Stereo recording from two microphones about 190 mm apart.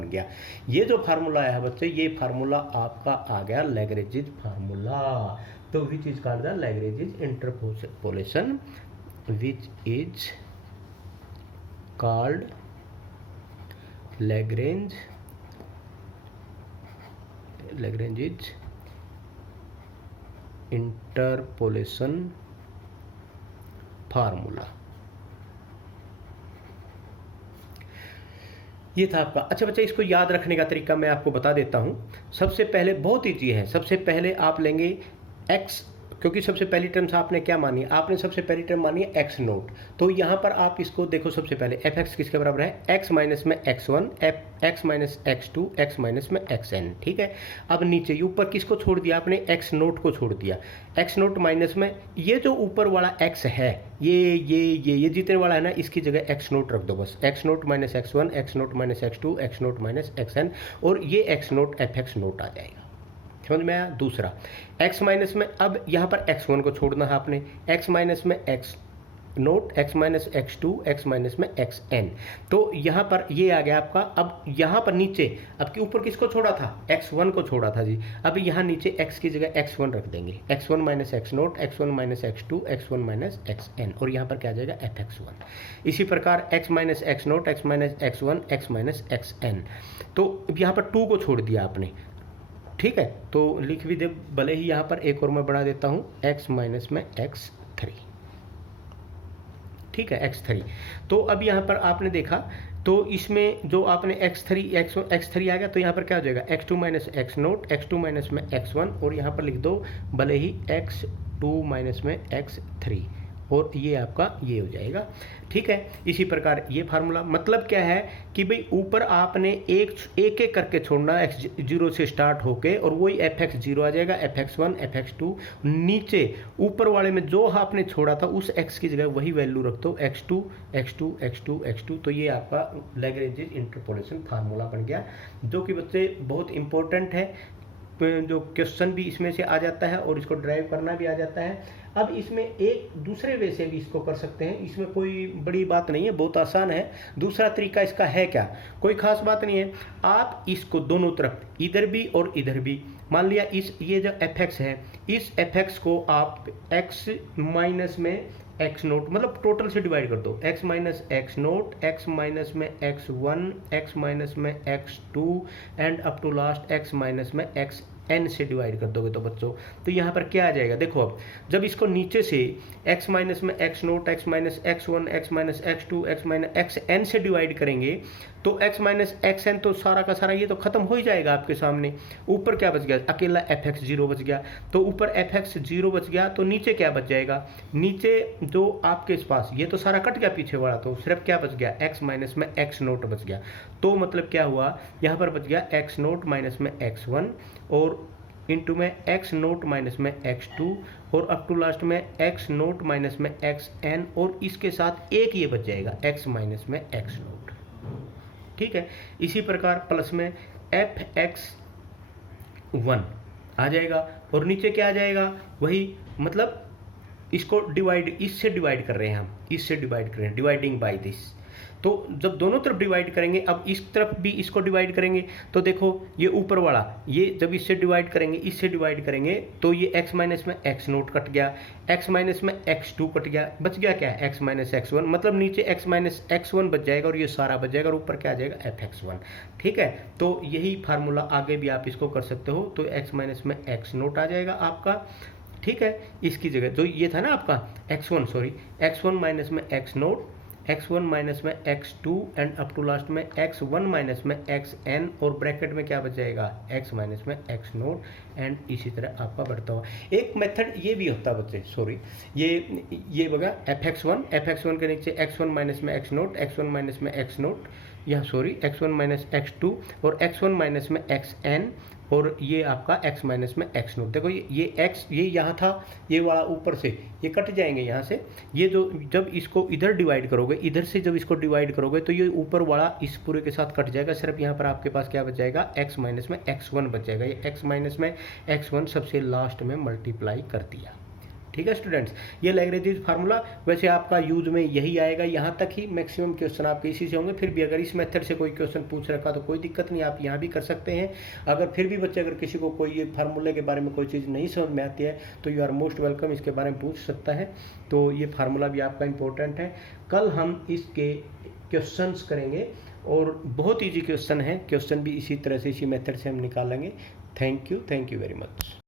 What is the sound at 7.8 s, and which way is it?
A man's voice, 50° right (ahead or behind).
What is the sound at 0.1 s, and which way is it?
A man's voice, 50° right (ahead or behind).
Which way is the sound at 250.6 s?
55° right (ahead or behind).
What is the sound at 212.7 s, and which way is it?
Speech, 60° right (ahead or behind).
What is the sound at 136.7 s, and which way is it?
Speech, 60° right (ahead or behind).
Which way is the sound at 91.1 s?
60° right (ahead or behind).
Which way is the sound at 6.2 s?
60° right (ahead or behind).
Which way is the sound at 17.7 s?
55° right (ahead or behind).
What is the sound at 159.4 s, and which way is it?
Speech, 55° right (ahead or behind).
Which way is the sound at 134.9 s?
60° right (ahead or behind).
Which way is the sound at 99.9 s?
55° right (ahead or behind).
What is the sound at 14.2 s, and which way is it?
Speech, 55° right (ahead or behind).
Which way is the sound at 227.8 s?
60° right (ahead or behind).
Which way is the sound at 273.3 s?
60° right (ahead or behind).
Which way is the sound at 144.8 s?
50° right (ahead or behind).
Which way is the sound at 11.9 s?
55° right (ahead or behind).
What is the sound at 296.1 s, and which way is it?
Speech, 50° right (ahead or behind).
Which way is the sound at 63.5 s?
50° right (ahead or behind).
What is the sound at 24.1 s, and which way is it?
Speech, 55° right (ahead or behind).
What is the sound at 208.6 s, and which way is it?
Speech, 55° right (ahead or behind).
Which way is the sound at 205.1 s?
55° right (ahead or behind).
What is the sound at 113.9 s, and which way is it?
Speech, 50° right (ahead or behind).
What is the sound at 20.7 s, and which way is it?
Speech, 55° right (ahead or behind).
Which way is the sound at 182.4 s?
55° right (ahead or behind).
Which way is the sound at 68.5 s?
55° right (ahead or behind).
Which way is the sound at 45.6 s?
55° right (ahead or behind).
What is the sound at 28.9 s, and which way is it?
Speech, 50° right (ahead or behind).